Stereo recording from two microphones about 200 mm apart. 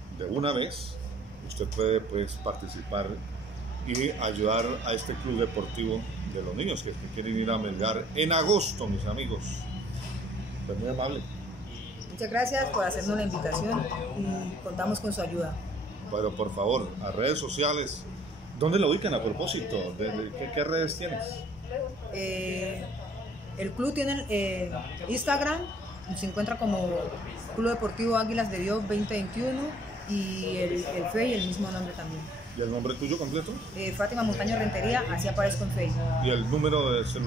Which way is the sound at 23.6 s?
10° right (ahead or behind).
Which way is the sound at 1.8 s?
30° right (ahead or behind).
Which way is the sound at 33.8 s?
10° right (ahead or behind).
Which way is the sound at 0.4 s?
30° right (ahead or behind).